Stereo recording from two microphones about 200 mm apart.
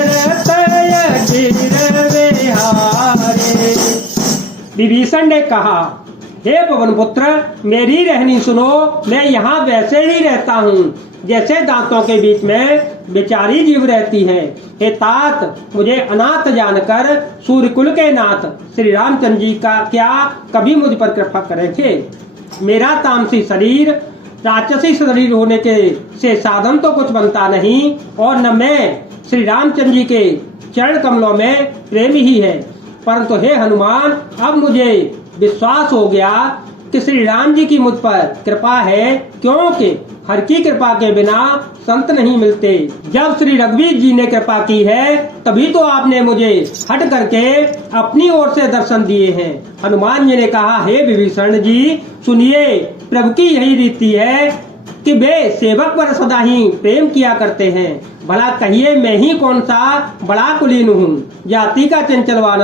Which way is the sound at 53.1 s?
30° left (ahead or behind).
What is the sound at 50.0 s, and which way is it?
Speech, 30° left (ahead or behind).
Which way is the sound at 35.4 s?
30° left (ahead or behind).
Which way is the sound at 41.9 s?
30° left (ahead or behind).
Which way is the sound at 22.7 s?
30° left (ahead or behind).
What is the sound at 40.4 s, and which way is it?
Speech, 30° left (ahead or behind).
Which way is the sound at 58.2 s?
30° left (ahead or behind).